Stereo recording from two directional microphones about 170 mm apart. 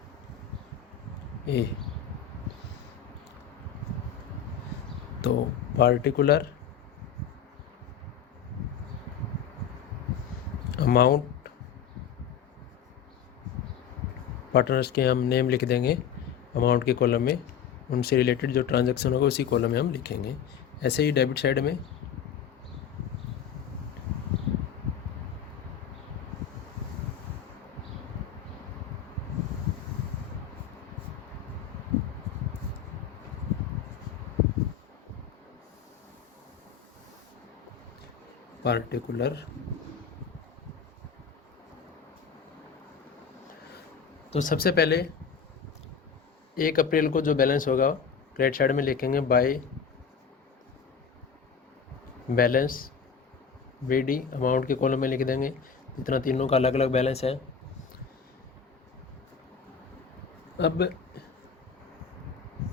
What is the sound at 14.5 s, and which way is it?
Speech, 70° left (ahead or behind).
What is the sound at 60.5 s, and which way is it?
Speech, 85° left.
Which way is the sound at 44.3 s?
50° left (ahead or behind).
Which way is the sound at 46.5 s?
55° left (ahead or behind).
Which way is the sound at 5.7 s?
75° left (ahead or behind).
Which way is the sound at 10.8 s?
65° left (ahead or behind).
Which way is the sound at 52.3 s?
60° left (ahead or behind).